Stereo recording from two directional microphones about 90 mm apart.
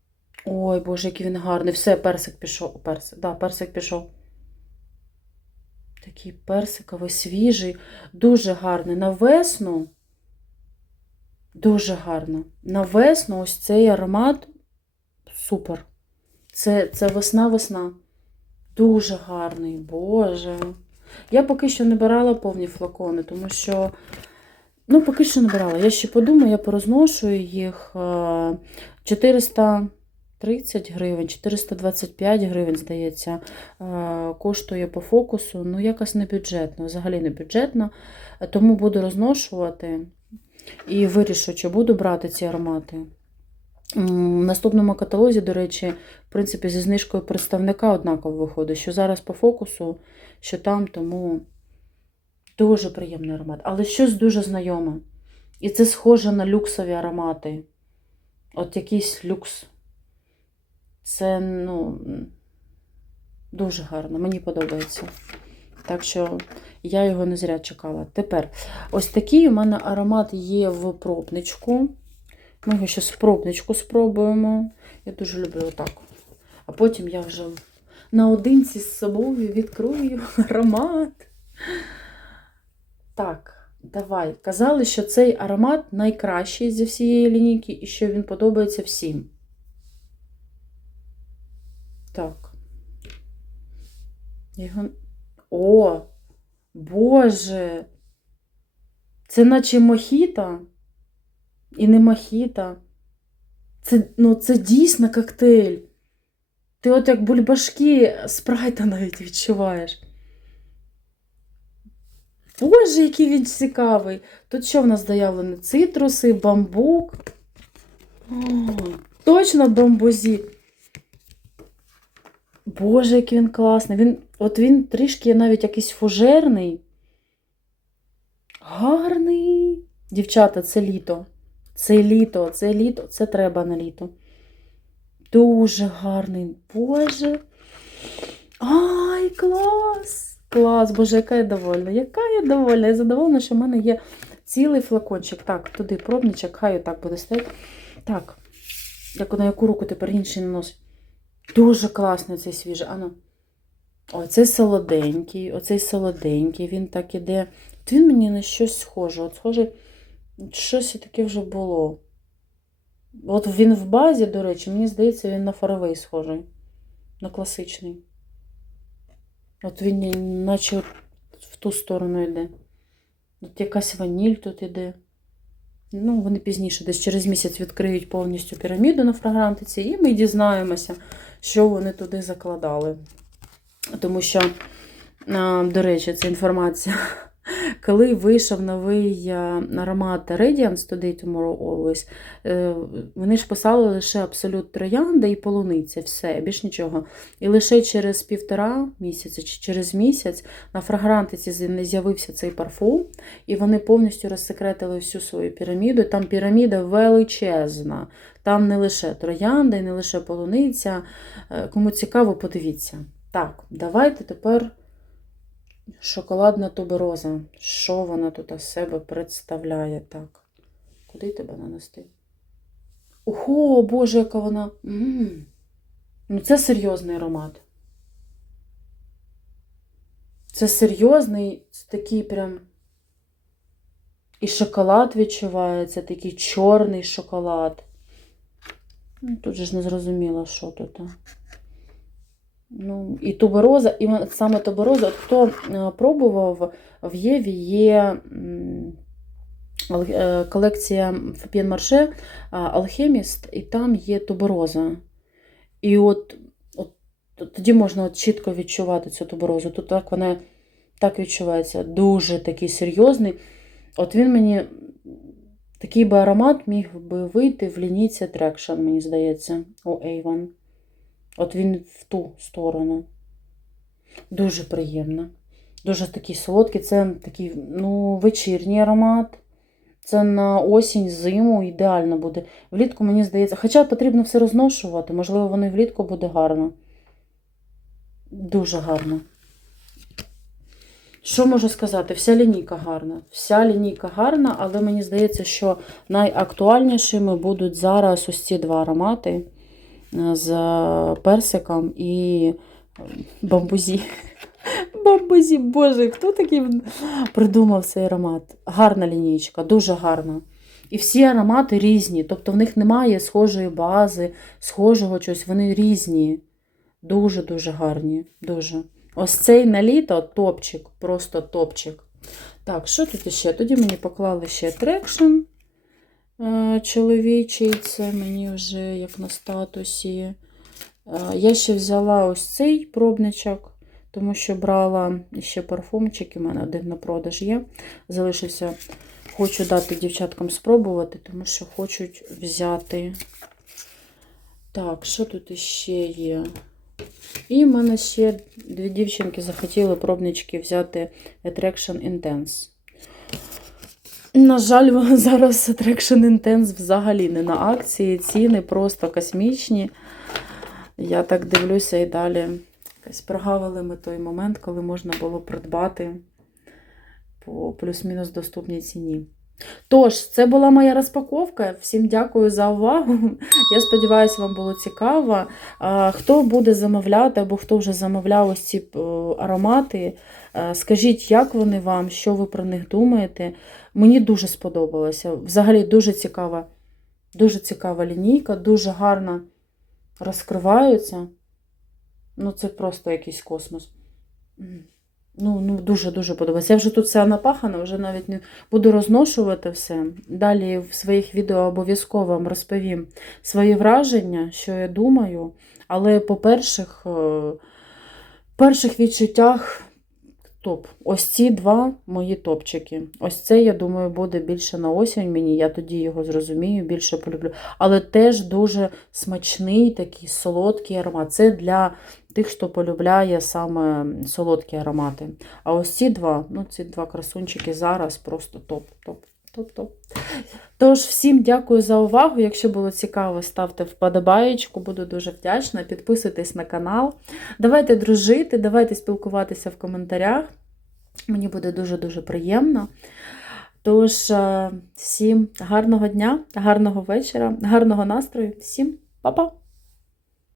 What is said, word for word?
Ой, Боже, який він гарний. Все, персик пішов. Персик, да, персик пішов. Такий персиковий, свіжий. Дуже гарний. На весну. Дуже гарно. На весну ось цей аромат супер. Це, це весна-весна. Дуже гарний. Боже. Я поки що не брала повні флакони, тому що, ну, поки що не брала. Я ще подумаю, я порозношую їх. чотириста тридцять гривень, чотириста двадцять п'ять гривень, здається, коштує по фокусу. Ну, якось не бюджетно, взагалі не бюджетно. Тому буду розношувати і вирішу, чи буду брати ці аромати. В наступному каталозі, до речі, в принципі, зі знижкою представника однаково виходить, що зараз по фокусу, що там, тому дуже приємний аромат. Але щось дуже знайоме. І це схоже на люксові аромати. От якийсь люкс. Це, ну, дуже гарно, мені подобається. Так що я його не зря чекала. Тепер, ось такий у мене аромат є в пробничку. Ми його ще з пробничку спробуємо. Я дуже люблю отак. А потім я вже наодинці з собою відкрию аромат. Так, давай. Казали, що цей аромат найкращий зі всієї лінійки і що він подобається всім. Так. Його... О, Боже! Це наче мохіто. І не мохіто. Це, ну, це дійсно коктейль. Ти от як бульбашки спрайта навіть відчуваєш. Боже, який він цікавий. Тут що в нас заявлено? Цитруси, бамбук. О, точно бамбузі. Боже, який він класний. Він, от він трішки навіть якийсь фужерний. Гарний. Дівчата, це літо. Це літо, це літо, це треба на літо. Дуже гарний. Боже. Ай, клас. Клас. Боже, яка я довольна. Яка я довольна. Я задоволена, що в мене є цілий флакончик. Так, туди пробничок, хай отак буде стояти. Так. Як на яку руку тепер інший наносить. Дуже класний цей свіжий. Ану. Оцей солоденький, оцей солоденький, він так іде. От він мені на щось схоже. От схоже, щось таке вже було. От він в базі, до речі, мені здається, він на фаровей схожий. На класичний. От він наче в ту сторону йде. От якась ваніль тут йде. Ну, вони пізніше, десь через місяць відкриють повністю піраміду на фрагрантиці, і ми дізнаємося, що вони туди закладали. Тому що, до речі, це інформація. Коли вийшов новий аромат Radiance Today Tomorrow Always, вони ж писали лише Абсолют троянда і полуниця, все, більш нічого. І лише через півтора місяця чи через місяць на фрагрантиці з'явився цей парфум, і вони повністю розсекретили всю свою піраміду. Там піраміда величезна. Там не лише троянда і не лише полуниця. Кому цікаво, подивіться. Так, давайте тепер шоколадна тубероза. Що вона тут із себе представляє? Так, куди тебе нанести? Ого, Боже, яка вона. М-м. Ну, це серйозний аромат. Це серйозний, це такий прям І шоколад відчувається, такий чорний шоколад. Тут же ж не зрозуміло, що тут. Ну, і тубероза, і саме тубероза, от хто пробував, в Єві є колекція Papier-Mâché, Алхеміст, і там є тубероза. І от, от тоді можна от чітко відчувати цю туберозу. Тут так вона так відчувається, дуже такий серйозний. От він мені, такий би аромат міг би вийти в лінійці Attraction, мені здається, у Avon. От він в ту сторону. Дуже приємно. Дуже такий солодкий. Це такий, ну, вечірній аромат. Це на осінь, зиму ідеально буде. Влітку, мені здається, хоча потрібно все розношувати, можливо, воно і влітку буде гарно. Дуже гарно. Що можу сказати? Вся лінійка гарна. Вся лінійка гарна, але мені здається, що найактуальнішими будуть зараз ось ці два аромати з персиком і бамбузі. Бамбузі, боже, хто такий придумав цей аромат? Гарна лінійка, дуже гарна. І всі аромати різні, тобто в них немає схожої бази, схожого чогось, вони різні. Дуже-дуже гарні, дуже. Ось цей на літо топчик, просто топчик. Так, що тут ще? Тоді мені поклали ще Attraction чоловічий, це мені вже як на статусі. Я ще взяла ось цей пробничок, тому що брала ще парфумчик, у мене один на продаж є. Залишився, хочу дати дівчаткам спробувати, тому що хочуть взяти. Так, що тут ще є? І в мене ще дві дівчинки захотіли пробнички взяти Attraction Intense. На жаль, зараз Attraction Intense взагалі не на акції, ціни просто космічні. Я так дивлюся і далі. Якось прогавили ми той момент, коли можна було придбати по плюс-мінус доступній ціні. Тож, це була моя розпаковка. Всім дякую за увагу. Я сподіваюся, вам було цікаво. Хто буде замовляти, або хто вже замовляв ось ці аромати, скажіть, як вони вам, що ви про них думаєте. Мені дуже сподобалося. Взагалі дуже цікава, дуже цікава лінійка, дуже гарно розкриваються. Ну, це просто якийсь космос. Ну, ну дуже-дуже подобається. Я вже тут все напахано, вже навіть не буду розношувати все. Далі в своїх відео обов'язково вам розповім свої враження, що я думаю. Але по перших, перших відчуттях топ. Ось ці два мої топчики. Ось це, я думаю, буде більше на осінь мені. Я тоді його зрозумію, більше полюблю. Але теж дуже смачний, такий солодкий аромат. Це для тих, хто полюбляє саме солодкі аромати. А ось ці два, ну ці два красунчики зараз просто топ, топ, топ, топ. Тож, всім дякую за увагу. Якщо було цікаво, ставте вподобаєчку, буду дуже вдячна. Підписуйтесь на канал. Давайте дружити, давайте спілкуватися в коментарях. Мені буде дуже-дуже приємно. Тож, всім гарного дня, гарного вечора, гарного настрою. Всім па-па!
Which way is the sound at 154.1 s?
25° left (ahead or behind).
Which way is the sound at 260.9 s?
25° left (ahead or behind).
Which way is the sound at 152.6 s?
35° left (ahead or behind).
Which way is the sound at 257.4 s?
25° left (ahead or behind).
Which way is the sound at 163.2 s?
30° left (ahead or behind).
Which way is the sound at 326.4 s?
20° left (ahead or behind).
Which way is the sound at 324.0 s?
25° left (ahead or behind).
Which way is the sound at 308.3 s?
30° left (ahead or behind).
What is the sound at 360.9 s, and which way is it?
Speech, 10° left (ahead or behind).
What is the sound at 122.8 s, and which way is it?
Speech, 15° left (ahead or behind).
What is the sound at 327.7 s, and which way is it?
Speech, 45° left (ahead or behind).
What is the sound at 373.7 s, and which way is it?
Speech, 20° left (ahead or behind).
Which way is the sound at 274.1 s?
25° left (ahead or behind).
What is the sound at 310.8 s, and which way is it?
Speech, 15° left (ahead or behind).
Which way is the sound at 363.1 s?
30° left (ahead or behind).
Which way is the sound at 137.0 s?
10° left (ahead or behind).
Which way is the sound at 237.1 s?
15° left (ahead or behind).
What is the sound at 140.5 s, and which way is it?
Speech, 20° left (ahead or behind).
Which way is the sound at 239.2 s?
10° left (ahead or behind).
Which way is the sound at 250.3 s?
30° left (ahead or behind).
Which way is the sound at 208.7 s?
25° left (ahead or behind).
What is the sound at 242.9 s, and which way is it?
A woman's voice, 15° left (ahead or behind).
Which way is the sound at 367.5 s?
25° left (ahead or behind).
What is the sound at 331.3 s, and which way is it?
Speech, 50° left (ahead or behind).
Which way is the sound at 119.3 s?
40° left (ahead or behind).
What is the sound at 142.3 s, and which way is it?
A woman's voice, 15° left (ahead or behind).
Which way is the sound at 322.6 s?
90° left.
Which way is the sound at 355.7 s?
5° right (ahead or behind).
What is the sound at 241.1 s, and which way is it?
Beatboxing, 40° left (ahead or behind).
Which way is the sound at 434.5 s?
20° left (ahead or behind).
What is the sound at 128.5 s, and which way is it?
Speech, 10° left (ahead or behind).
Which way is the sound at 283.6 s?
10° left (ahead or behind).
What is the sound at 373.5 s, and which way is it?
Speech, centre (ahead or behind).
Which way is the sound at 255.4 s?
20° left (ahead or behind).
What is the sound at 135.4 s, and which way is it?
Speech, 25° left (ahead or behind).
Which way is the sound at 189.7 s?
25° left (ahead or behind).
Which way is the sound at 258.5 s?
15° left (ahead or behind).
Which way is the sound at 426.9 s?
25° left (ahead or behind).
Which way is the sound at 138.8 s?
35° left (ahead or behind).